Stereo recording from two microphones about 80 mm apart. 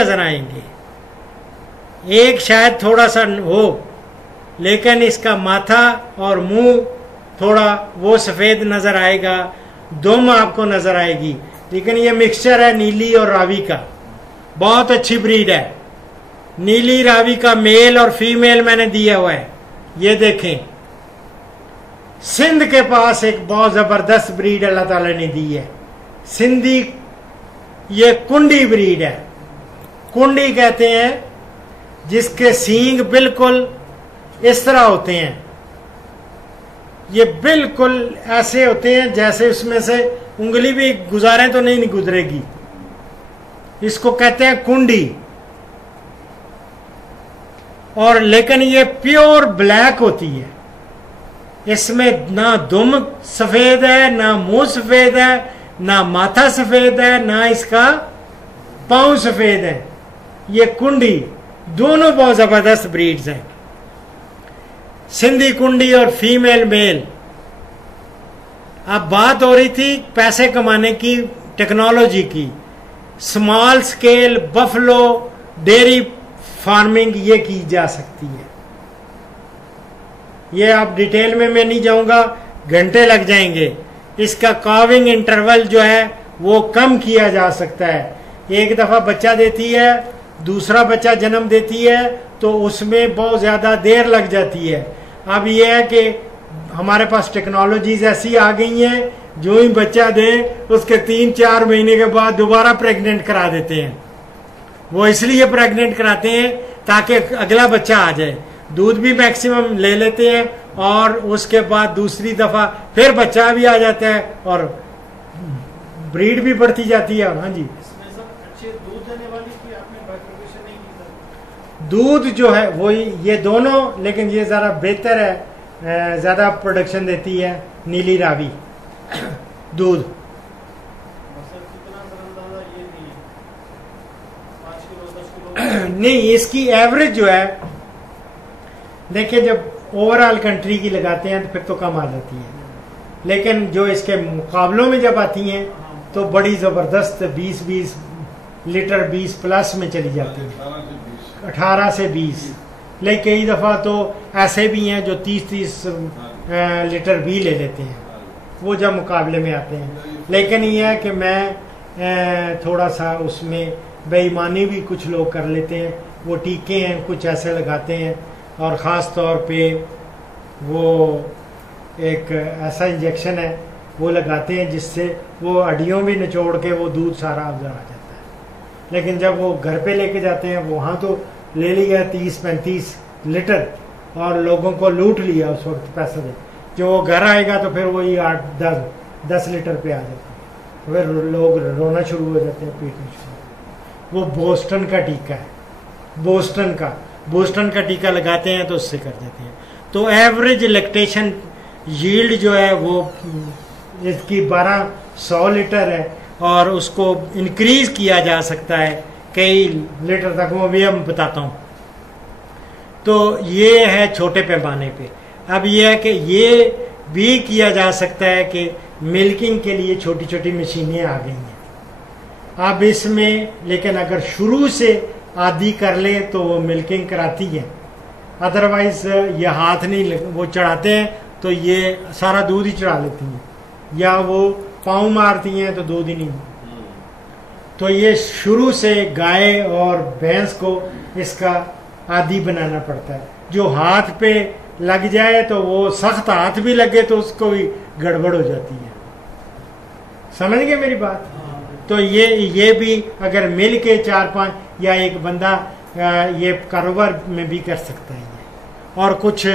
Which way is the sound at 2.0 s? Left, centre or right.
Centre.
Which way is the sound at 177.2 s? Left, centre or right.
Centre.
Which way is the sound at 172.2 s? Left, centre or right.
Centre.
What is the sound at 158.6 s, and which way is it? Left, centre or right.
A man's voice, centre.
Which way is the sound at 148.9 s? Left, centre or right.
Centre.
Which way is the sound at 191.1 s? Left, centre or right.
Centre.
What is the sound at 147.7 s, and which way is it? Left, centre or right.
A man's voice, centre.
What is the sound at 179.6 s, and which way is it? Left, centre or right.
A man's voice, centre.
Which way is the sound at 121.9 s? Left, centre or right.
Centre.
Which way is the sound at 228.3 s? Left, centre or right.
Centre.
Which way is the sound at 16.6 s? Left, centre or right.
Centre.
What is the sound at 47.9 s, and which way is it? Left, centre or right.
A man's voice, centre.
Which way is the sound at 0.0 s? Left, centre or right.
Centre.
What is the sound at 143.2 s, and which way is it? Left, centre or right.
A man's voice, centre.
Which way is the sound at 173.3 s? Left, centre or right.
Centre.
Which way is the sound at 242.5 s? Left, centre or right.
Right.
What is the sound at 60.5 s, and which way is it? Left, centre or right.
A man's voice, centre.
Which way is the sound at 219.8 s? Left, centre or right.
Centre.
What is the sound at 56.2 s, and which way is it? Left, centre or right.
A man's voice, centre.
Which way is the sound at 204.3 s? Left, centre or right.
Centre.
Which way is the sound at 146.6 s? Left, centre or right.
Centre.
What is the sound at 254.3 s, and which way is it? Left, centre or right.
A man's voice, centre.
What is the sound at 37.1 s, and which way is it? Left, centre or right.
A man's voice, centre.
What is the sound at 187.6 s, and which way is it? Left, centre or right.
A man's voice, centre.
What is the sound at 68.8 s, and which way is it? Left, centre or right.
A man's voice, centre.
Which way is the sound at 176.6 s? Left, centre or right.
Centre.